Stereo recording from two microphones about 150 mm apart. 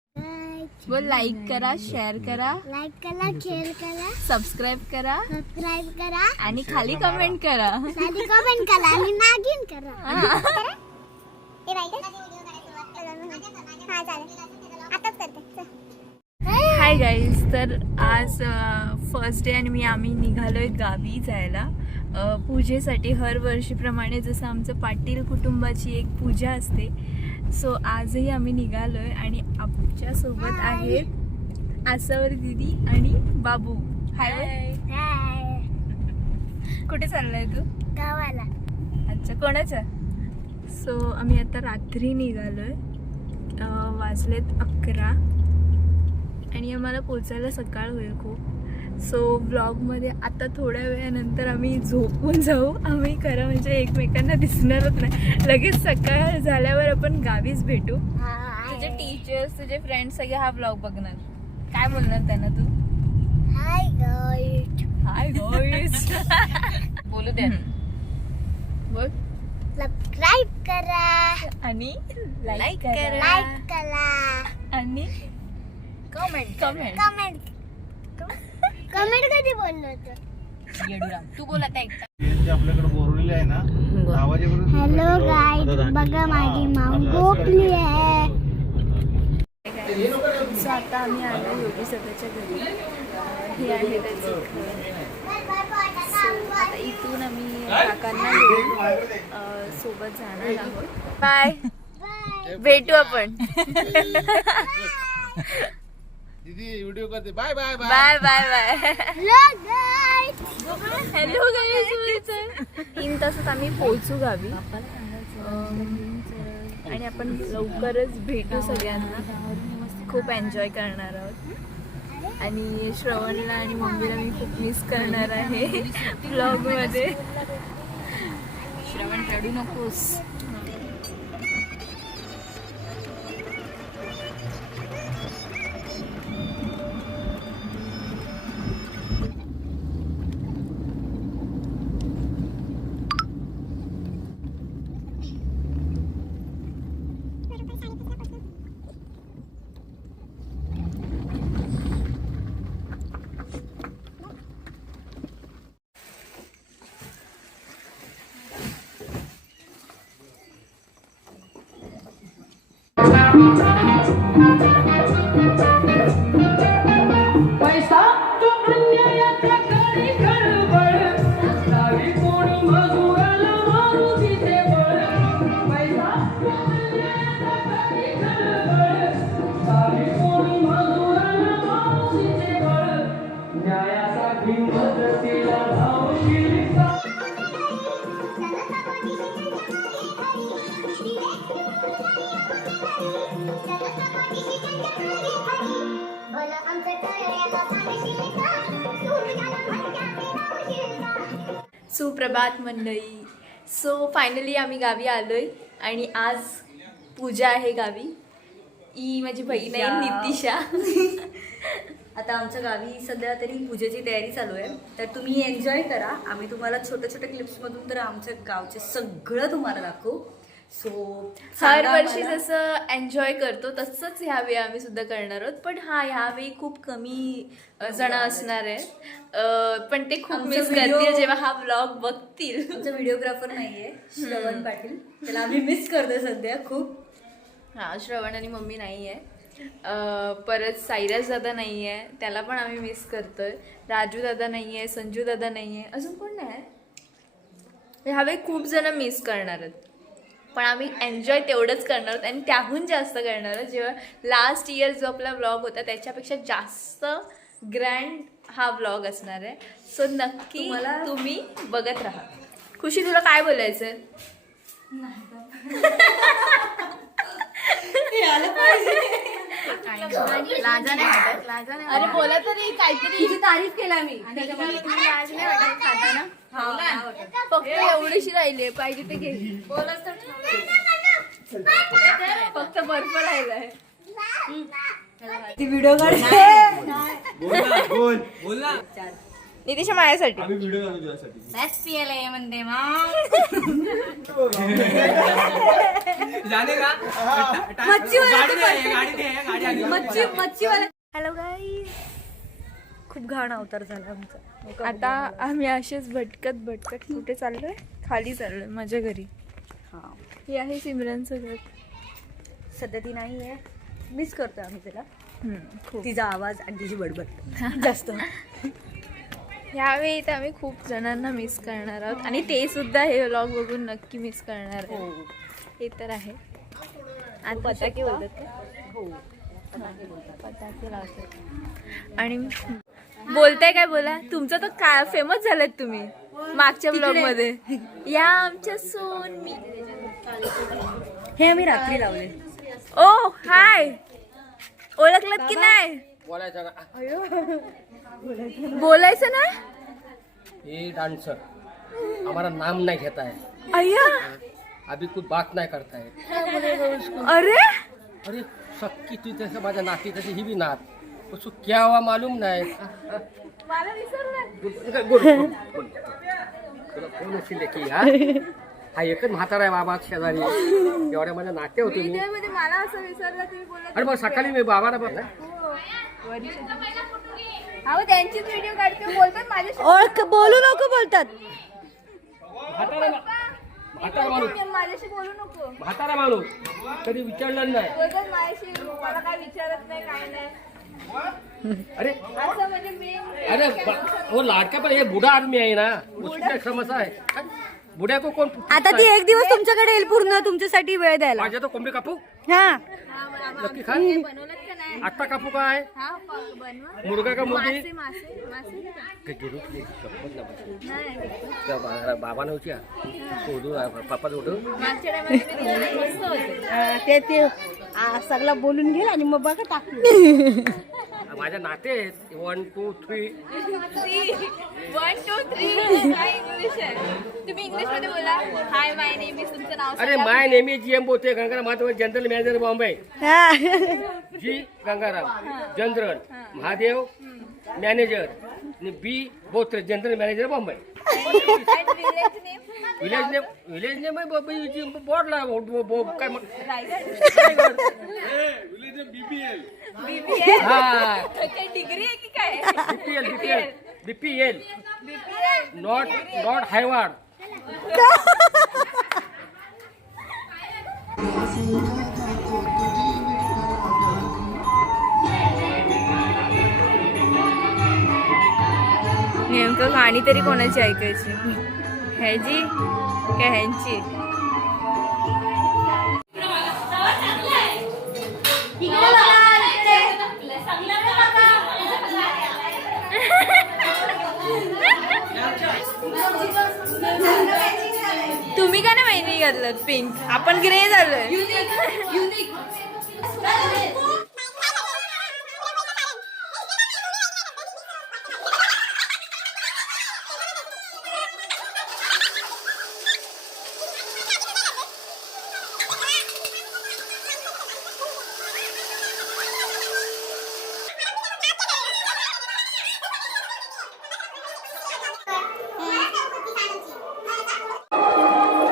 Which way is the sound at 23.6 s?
Centre (ahead or behind).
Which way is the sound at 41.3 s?
10° left (ahead or behind).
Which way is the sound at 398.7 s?
20° right (ahead or behind).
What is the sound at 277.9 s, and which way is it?
A child's voice, 25° right (ahead or behind).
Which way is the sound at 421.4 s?
5° right (ahead or behind).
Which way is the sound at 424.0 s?
15° left (ahead or behind).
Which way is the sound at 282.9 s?
10° right (ahead or behind).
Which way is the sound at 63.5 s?
25° left (ahead or behind).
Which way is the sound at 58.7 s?
20° right (ahead or behind).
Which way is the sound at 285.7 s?
15° left (ahead or behind).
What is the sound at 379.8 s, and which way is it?
A woman's voice, 25° right (ahead or behind).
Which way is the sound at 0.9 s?
25° right (ahead or behind).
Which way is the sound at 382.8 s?
60° left (ahead or behind).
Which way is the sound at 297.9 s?
20° left (ahead or behind).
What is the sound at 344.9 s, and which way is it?
A woman's voice, 10° left (ahead or behind).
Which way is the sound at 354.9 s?
Centre (ahead or behind).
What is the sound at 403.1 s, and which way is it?
Speech, 15° left (ahead or behind).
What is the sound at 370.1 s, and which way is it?
A woman's voice, 10° left (ahead or behind).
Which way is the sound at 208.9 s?
Centre (ahead or behind).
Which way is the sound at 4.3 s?
25° right (ahead or behind).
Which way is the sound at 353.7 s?
10° left (ahead or behind).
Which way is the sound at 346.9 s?
80° left.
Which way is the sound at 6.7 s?
20° right (ahead or behind).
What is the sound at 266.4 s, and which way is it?
Chuckle, 15° left (ahead or behind).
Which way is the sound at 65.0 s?
20° right (ahead or behind).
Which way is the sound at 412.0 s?
10° right (ahead or behind).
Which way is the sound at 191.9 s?
35° right (ahead or behind).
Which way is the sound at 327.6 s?
40° right (ahead or behind).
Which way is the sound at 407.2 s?
10° right (ahead or behind).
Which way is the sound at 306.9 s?
Centre (ahead or behind).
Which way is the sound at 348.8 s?
20° left (ahead or behind).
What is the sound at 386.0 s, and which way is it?
A woman's voice, 15° left (ahead or behind).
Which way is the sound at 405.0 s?
Centre (ahead or behind).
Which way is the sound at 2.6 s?
30° left (ahead or behind).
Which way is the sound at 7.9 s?
30° left (ahead or behind).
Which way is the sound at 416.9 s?
50° left (ahead or behind).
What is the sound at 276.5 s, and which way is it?
A woman's voice, centre (ahead or behind).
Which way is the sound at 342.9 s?
10° left (ahead or behind).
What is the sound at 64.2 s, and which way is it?
Female singing, 30° left (ahead or behind).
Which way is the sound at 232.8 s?
30° left (ahead or behind).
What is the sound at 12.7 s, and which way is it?
Children playing, 10° left (ahead or behind).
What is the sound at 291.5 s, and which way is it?
A woman's voice, centre (ahead or behind).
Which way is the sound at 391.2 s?
15° right (ahead or behind).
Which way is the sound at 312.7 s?
25° left (ahead or behind).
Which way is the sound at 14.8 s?
15° left (ahead or behind).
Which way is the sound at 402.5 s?
15° right (ahead or behind).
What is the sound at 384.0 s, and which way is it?
Speech, 35° left (ahead or behind).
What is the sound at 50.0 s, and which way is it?
Speech, 15° left (ahead or behind).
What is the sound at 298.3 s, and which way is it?
A woman's voice, centre (ahead or behind).